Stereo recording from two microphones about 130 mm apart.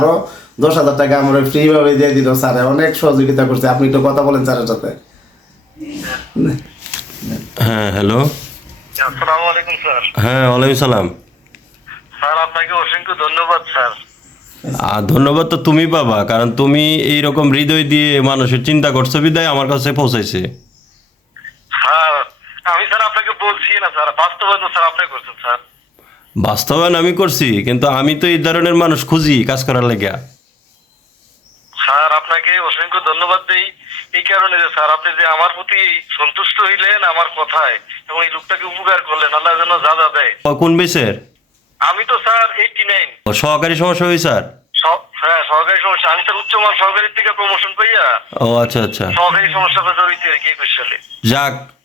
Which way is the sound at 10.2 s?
5° right (ahead or behind).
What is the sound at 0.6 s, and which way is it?
A man's voice, centre (ahead or behind).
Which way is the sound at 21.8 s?
35° right (ahead or behind).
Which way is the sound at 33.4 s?
45° right (ahead or behind).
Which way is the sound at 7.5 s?
Centre (ahead or behind).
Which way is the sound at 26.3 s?
5° left (ahead or behind).